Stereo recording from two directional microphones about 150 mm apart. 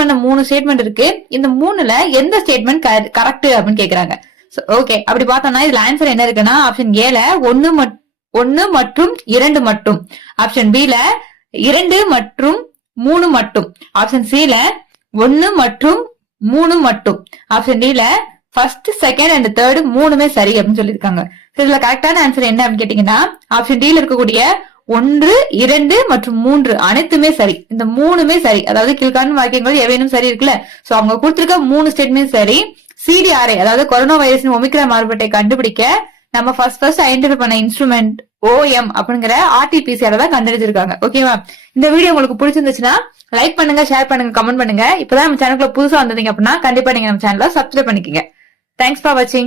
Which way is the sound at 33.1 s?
25° right (ahead or behind).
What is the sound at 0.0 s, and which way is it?
Speech, 25° right (ahead or behind).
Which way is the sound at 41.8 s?
15° right (ahead or behind).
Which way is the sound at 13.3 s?
35° right (ahead or behind).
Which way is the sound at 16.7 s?
25° right (ahead or behind).